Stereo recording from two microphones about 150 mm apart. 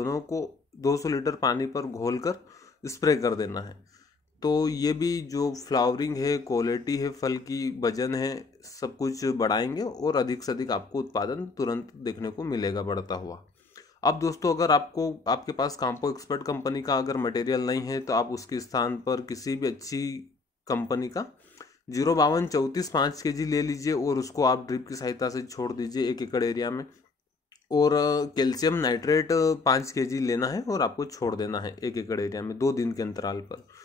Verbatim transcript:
दोनों को दो सौ लीटर पानी पर घोलकर स्प्रे कर देना है। तो ये भी जो फ्लावरिंग है, क्वालिटी है, फल की वजन है, सब कुछ बढ़ाएंगे और अधिक से अधिक आपको उत्पादन तुरंत देखने को मिलेगा बढ़ता हुआ। अब दोस्तों अगर आपको आपके पास काम्पो एक्सपर्ट कंपनी का अगर मटेरियल नहीं है तो आप उसके स्थान पर किसी भी अच्छी कंपनी का जीरो बावन चौंतीस पाँच के जी ले लीजिए और उसको आप ड्रिप की सहायता से छोड़ दीजिए एक एकड़ एरिया में। और कैल्शियम नाइट्रेट पाँच के जी लेना है और आपको छोड़ देना है एक एकड़ एरिया में दो दिन के अंतराल पर।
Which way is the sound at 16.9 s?
25° left (ahead or behind).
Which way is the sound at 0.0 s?
20° left (ahead or behind).